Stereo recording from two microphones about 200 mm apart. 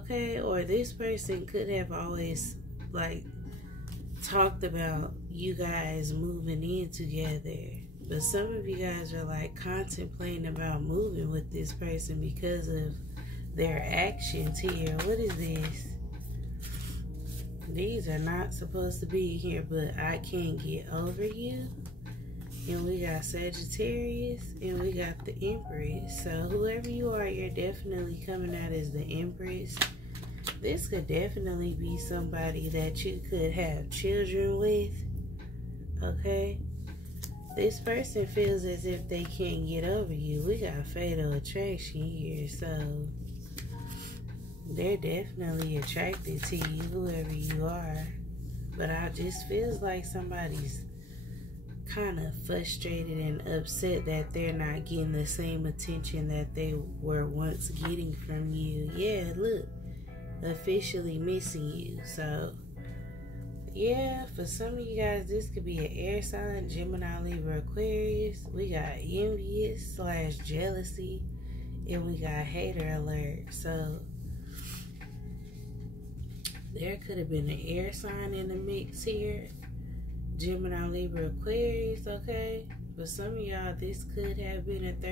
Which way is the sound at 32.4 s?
45° right (ahead or behind).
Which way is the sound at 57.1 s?
45° right (ahead or behind).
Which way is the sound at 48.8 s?
50° right (ahead or behind).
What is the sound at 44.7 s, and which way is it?
Speech, 50° right (ahead or behind).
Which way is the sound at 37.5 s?
45° right (ahead or behind).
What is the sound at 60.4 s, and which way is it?
Music, 40° right (ahead or behind).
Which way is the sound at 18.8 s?
45° right (ahead or behind).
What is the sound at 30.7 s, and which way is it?
Music, 45° right (ahead or behind).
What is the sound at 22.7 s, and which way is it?
Music, 45° right (ahead or behind).